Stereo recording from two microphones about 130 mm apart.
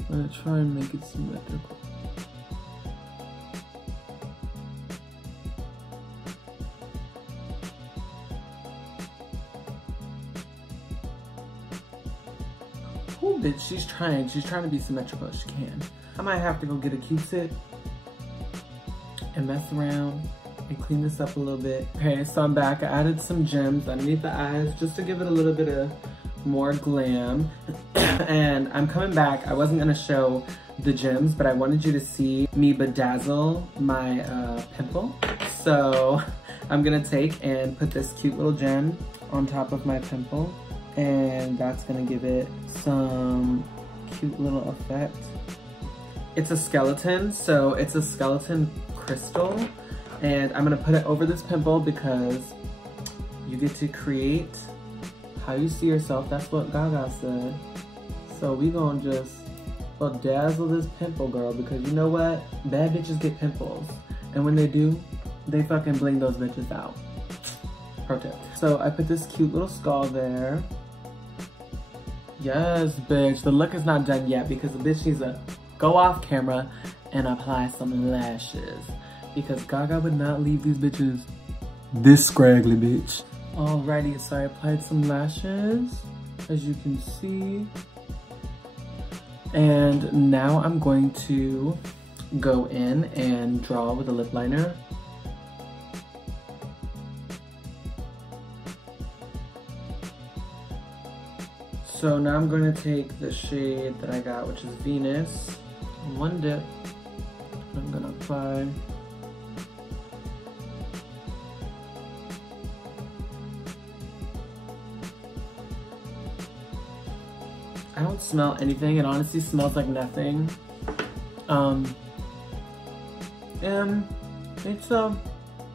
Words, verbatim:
I'm gonna try and make it symmetrical. Oh, bitch, she's trying. She's trying to be symmetrical as she can. I might have to go get a Q-tip and mess around and clean this up a little bit. Okay, so I'm back. I added some gems underneath the eyes just to give it a little bit of more glam. And I'm coming back. I wasn't gonna show the gems, but I wanted you to see me bedazzle my uh, pimple. So I'm gonna take and put this cute little gem on top of my pimple, and that's gonna give it some cute little effect. It's a skeleton, so it's a skeleton crystal, and I'm gonna put it over this pimple because you get to create how you see yourself. That's what Gaga said. So we gonna just bedazzle this pimple, girl, because you know what? Bad bitches get pimples, and when they do, they fucking bling those bitches out. Pro tip. So I put this cute little skull there. Yes, bitch. The look is not done yet because the bitch needs to go off camera and apply some lashes because Gaga would not leave these bitches this scraggly, bitch. Alrighty, so I applied some lashes, as you can see. And now I'm going to go in and draw with a lip liner. So now I'm going to take the shade that I got, which is Venus, one dip. I'm going to apply I don't smell anything. It honestly smells like nothing. Um, and it's, um,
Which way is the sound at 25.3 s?
Centre (ahead or behind).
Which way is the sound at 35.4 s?
10° right (ahead or behind).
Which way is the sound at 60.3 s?
Centre (ahead or behind).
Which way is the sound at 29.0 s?
5° right (ahead or behind).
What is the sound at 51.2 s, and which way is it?
Speech, 25° right (ahead or behind).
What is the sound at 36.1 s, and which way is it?
Speech, 10° right (ahead or behind).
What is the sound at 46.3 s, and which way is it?
Speech, 10° right (ahead or behind).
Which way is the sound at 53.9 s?
15° right (ahead or behind).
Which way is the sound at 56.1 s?
Centre (ahead or behind).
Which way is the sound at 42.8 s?
10° right (ahead or behind).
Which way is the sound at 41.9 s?
15° right (ahead or behind).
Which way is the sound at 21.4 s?
15° right (ahead or behind).